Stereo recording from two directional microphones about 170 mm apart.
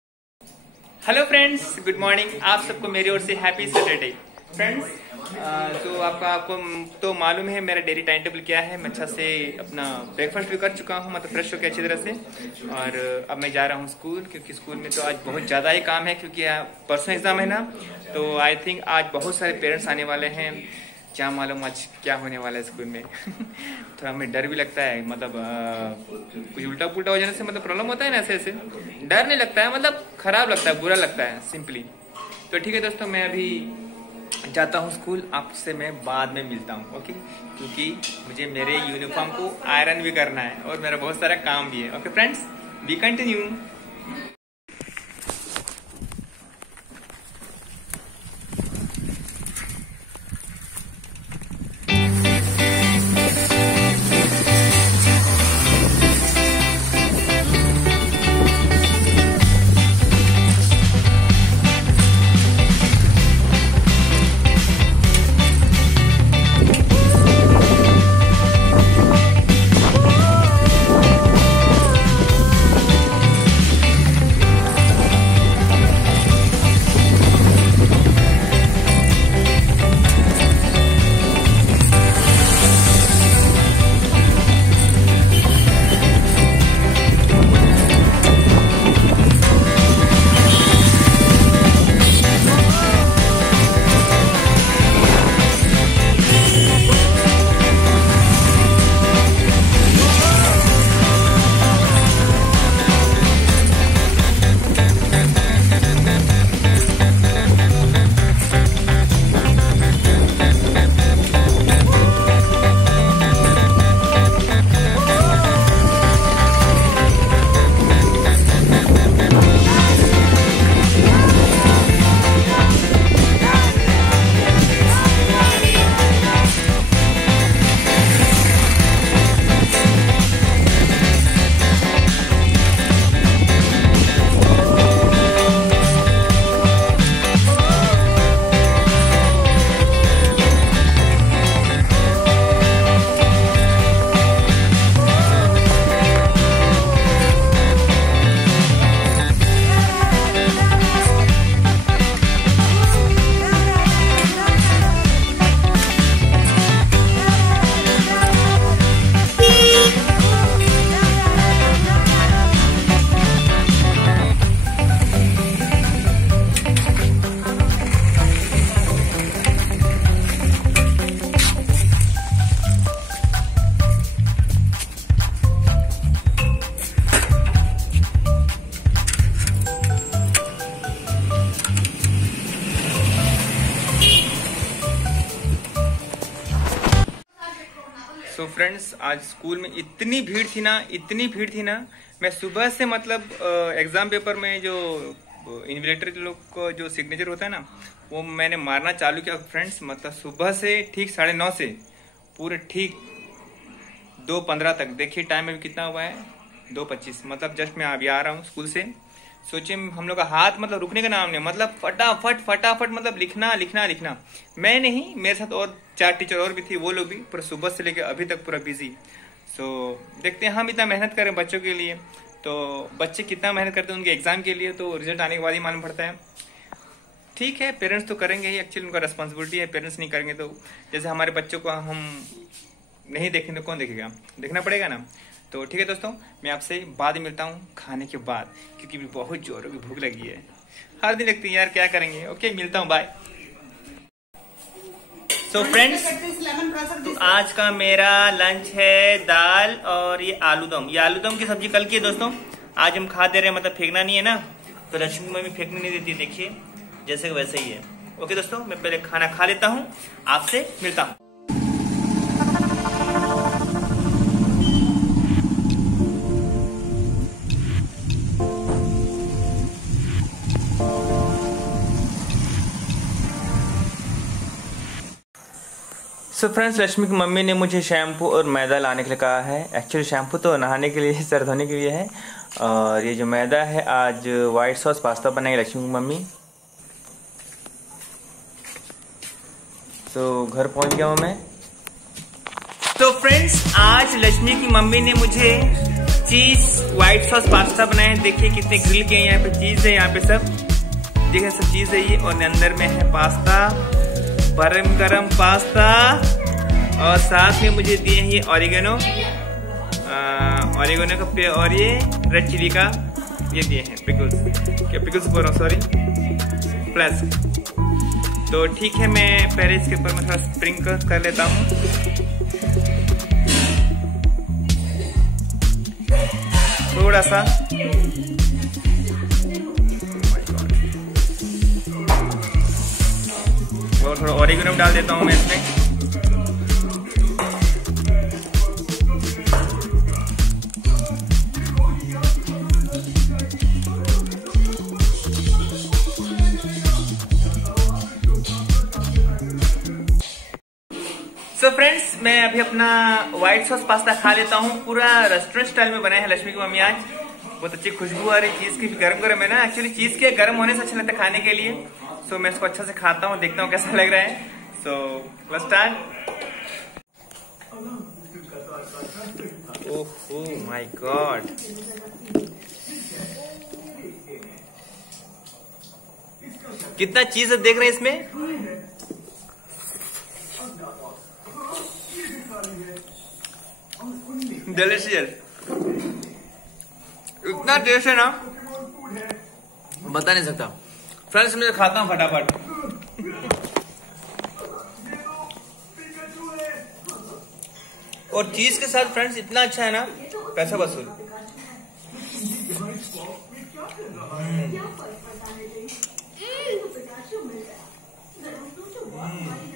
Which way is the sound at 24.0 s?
10° right (ahead or behind).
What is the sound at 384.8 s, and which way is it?
A man's voice, centre (ahead or behind).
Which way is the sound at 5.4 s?
15° right (ahead or behind).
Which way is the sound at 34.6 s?
15° right (ahead or behind).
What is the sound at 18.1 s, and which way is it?
Speech, 15° right (ahead or behind).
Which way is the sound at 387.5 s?
Centre (ahead or behind).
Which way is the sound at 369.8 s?
5° left (ahead or behind).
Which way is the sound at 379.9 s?
10° right (ahead or behind).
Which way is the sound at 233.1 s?
15° right (ahead or behind).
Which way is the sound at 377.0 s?
5° left (ahead or behind).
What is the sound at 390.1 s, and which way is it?
Speech, centre (ahead or behind).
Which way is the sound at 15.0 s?
15° right (ahead or behind).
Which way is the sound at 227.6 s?
15° right (ahead or behind).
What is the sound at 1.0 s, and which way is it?
Speech, 10° right (ahead or behind).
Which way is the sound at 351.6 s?
15° right (ahead or behind).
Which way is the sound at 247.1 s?
10° right (ahead or behind).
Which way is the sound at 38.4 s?
15° right (ahead or behind).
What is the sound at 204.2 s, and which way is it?
A man's voice, 15° right (ahead or behind).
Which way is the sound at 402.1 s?
10° right (ahead or behind).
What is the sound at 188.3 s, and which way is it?
A man's voice, 5° right (ahead or behind).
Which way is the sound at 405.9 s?
60° right (ahead or behind).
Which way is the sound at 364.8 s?
10° right (ahead or behind).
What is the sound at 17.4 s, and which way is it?
Speech, centre (ahead or behind).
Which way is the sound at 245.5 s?
Centre (ahead or behind).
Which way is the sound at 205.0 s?
10° right (ahead or behind).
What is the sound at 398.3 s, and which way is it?
Speech, centre (ahead or behind).